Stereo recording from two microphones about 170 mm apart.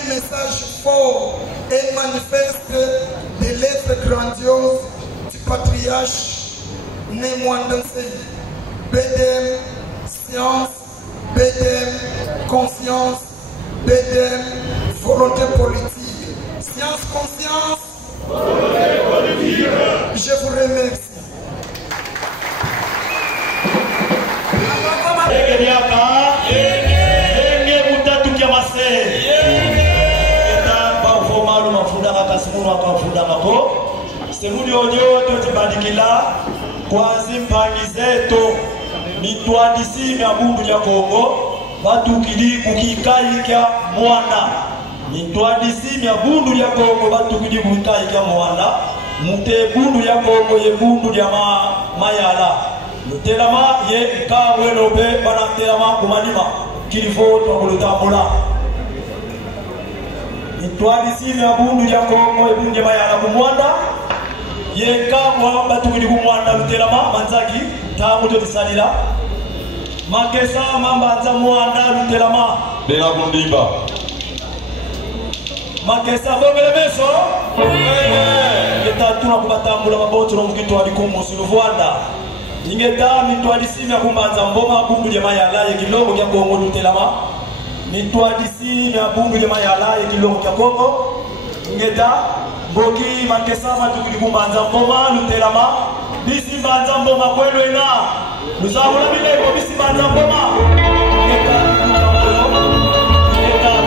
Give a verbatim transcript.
message fort et manifeste de l'être grandiose du patriarche Némoandansé. B D M science, B D M conscience, B D M volonté politique. Science, conscience, volonté politique. Je vous remercie. Semudi audio tutibadikila kwanzi mpangi zetu mitwadisi myabudu ya Kongo batu kili kukikaika mwana mitwadisi myabudu ya Kongo batu kili kukikaika mwana mutebundu ya Kongo yebundu ya ma mayala mutelama ye kawelobe banatelama kumalima kilifo twakulutambula mitwadisi myabudu ya Kongo yebundu ya mayala kumwanda yeka mwamba tukidi kumwanda lutelama manzaki tamuto tisalila makesa mambanza mwanda lutelama benga kundimba makesa bongele meso ngeta tuna kubatambula maboto no mkitu alikumu siluvwanda ingeta mitwadisimi akumbanza mboma bundu lya mayala ye kilongo kya Kongo lutelama mitwadisimi abundu lya mayala ye kilongo kya Kongo ngeta boki makesa matukuli kumbanza mboma lutelama bisi banza mboma kwelo ena muzabula bileko bisi banza mboma ngeta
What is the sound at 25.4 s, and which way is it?
Music, 50° right (ahead or behind).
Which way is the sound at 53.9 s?
35° right (ahead or behind).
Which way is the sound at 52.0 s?
40° right (ahead or behind).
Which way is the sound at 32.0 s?
45° right (ahead or behind).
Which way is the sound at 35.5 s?
45° right (ahead or behind).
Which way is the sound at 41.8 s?
40° right (ahead or behind).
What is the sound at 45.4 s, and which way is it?
Speech, 40° right (ahead or behind).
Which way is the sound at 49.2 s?
40° right (ahead or behind).